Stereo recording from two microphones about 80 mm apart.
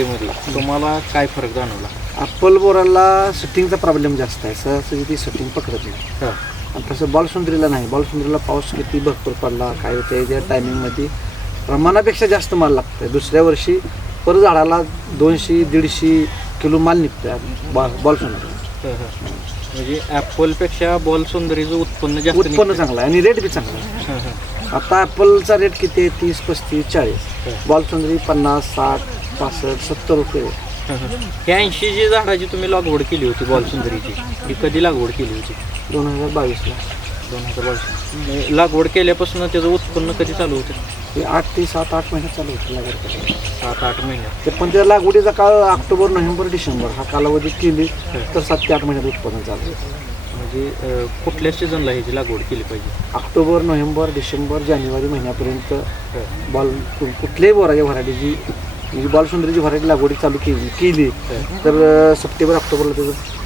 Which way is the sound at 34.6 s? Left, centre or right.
Centre.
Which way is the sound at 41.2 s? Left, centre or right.
Centre.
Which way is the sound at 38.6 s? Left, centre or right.
Centre.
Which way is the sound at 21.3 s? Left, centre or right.
Centre.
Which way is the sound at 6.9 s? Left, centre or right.
Centre.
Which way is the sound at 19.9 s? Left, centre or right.
Centre.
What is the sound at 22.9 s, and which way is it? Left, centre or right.
Speech, right.